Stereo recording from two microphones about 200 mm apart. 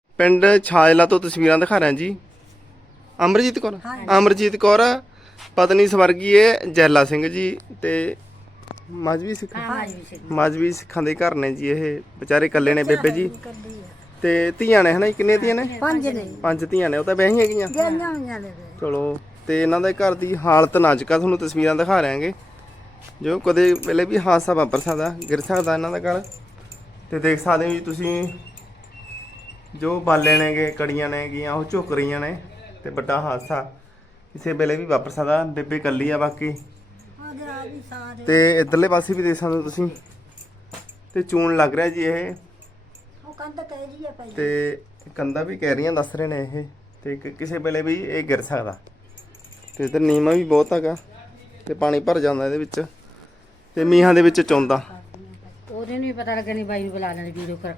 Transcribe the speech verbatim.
ਪਿੰਡ ਛਾਜਲਾ ਤੋਂ ਤਸਵੀਰਾਂ ਦਿਖਾ ਰਿਹਾ ਜੀ। ਅਮਰਜੀਤ ਕੌਰ ਅਮਰਜੀਤ ਕੌਰ ਪਤਨੀ ਸਵਰਗੀਏ ਜੈਲਾ ਸਿੰਘ ਜੀ ਤੇ ਮਾਜਵੀ ਸਿੱਖ ਮਾਜਵੀ ਸਿੱਖਾਂ ਦੇ ਘਰ ਨੇ ਜੀ। ਇਹ ਵਿਚਾਰੇ ਇਕੱਲੇ ਨੇ ਬੇਬੇ ਜੀ ਤੇ ਧੀਆਂ ਨੇ ਹਨਾ। ਕਿੰਨੇ ਧੀਆਂ ਨੇ? ਪੰਜ ਨੇ। ਪੰਜ ਧੀਆਂ ਨੇ। ਉਹ ਤਾਂ ਵਿਆਹੀਆਂ ਗਈਆਂ। ਚਲੋ ਤੇ ਇਹਨਾਂ ਦੇ ਘਰ ਦੀ ਹਾਲਤ ਨਾਜ਼ੁਕ ਆ, ਤੁਹਾਨੂੰ ਤਸਵੀਰਾਂ ਦਿਖਾ ਰਹਾਂਗੇ। ਜੋ ਕਦੇ ਵੇਲੇ ਵੀ ਹਾਦਸਾ ਵਾਪਰ ਸਕਦਾ, ਗਿਰ ਸਕਦਾ ਇਹਨਾਂ ਦਾ ਘਰ। ਤੇ ਦੇਖ ਸਕਦੇ ਹੋ ਜੀ ਤੁਸੀਂ ਜੋ ਬਾਲੇ ਨੇਗੇ, ਕੜੀਆਂ ਨੇ ਗੀਆਂ ਉਹ ਝੁਕ ਰਹੀਆਂ ਨੇ ਤੇ ਵੱਡਾ ਹਾਦਸਾ ਕਿਸੇ ਵੇਲੇ ਵੀ ਵਾਪਰ ਸਕਦਾ। ਬੇਬੇ ਇਕੱਲੀ ਆ ਬਾਕੀ। ਤੇ ਇਧਰਲੇ ਪਾਸੇ ਵੀ ਦੇਖ ਸਕਦੇ ਹੋ ਤੁਸੀਂ ਤੇ ਚੂਨ ਲੱਗ ਰਿਹਾ ਜੀ। ਇਹ ਤੇ ਕੰਧਾਂ ਵੀ ਕਹਿ ਰਹੀਆਂ, ਦੱਸ ਰਹੇ ਨੇ ਇਹ। ਤੇ ਕਿਸੇ ਵੇਲੇ ਵੀ ਇਹ ਗਿਰ ਸਕਦਾ। ਤੇ ਇਧਰ ਨੀਮਾ ਵੀ ਬਹੁਤ ਹੈਗਾ ਤੇ ਪਾਣੀ ਭਰ ਜਾਂਦਾ ਇਹਦੇ ਵਿੱਚ ਤੇ ਮੀਂਹਾਂ ਦੇ ਵਿੱਚ ਚੌਂਦਾ। ਉਹਦੇ ਨੂੰ ਵੀ ਪਤਾ ਲੱਗਿਆ ਨਹੀਂ, ਬਾਈ ਨੂੰ ਬੁਲਾ ਲੈਣ ਵੀਡੀਓ ਕਰ।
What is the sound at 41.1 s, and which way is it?
Speech, 5° left (ahead or behind).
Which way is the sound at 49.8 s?
5° left (ahead or behind).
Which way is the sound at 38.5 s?
10° left (ahead or behind).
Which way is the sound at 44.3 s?
10° left (ahead or behind).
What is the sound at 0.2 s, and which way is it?
Speech, 5° left (ahead or behind).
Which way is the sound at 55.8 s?
70° left (ahead or behind).